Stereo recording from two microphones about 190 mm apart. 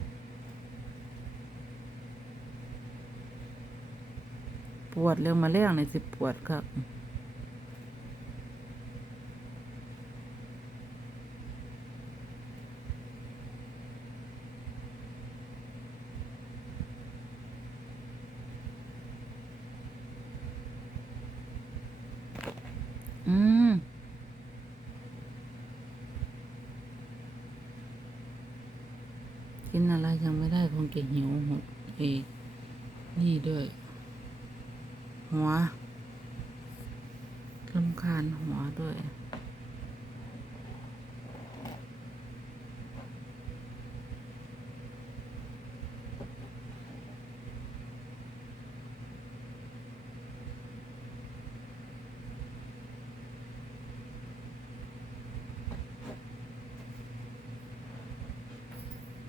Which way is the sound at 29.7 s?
15° right (ahead or behind).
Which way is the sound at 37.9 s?
15° right (ahead or behind).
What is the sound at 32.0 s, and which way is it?
Speech, 30° right (ahead or behind).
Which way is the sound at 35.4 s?
15° right (ahead or behind).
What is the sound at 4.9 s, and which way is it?
Speech, 10° right (ahead or behind).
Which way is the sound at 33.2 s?
30° right (ahead or behind).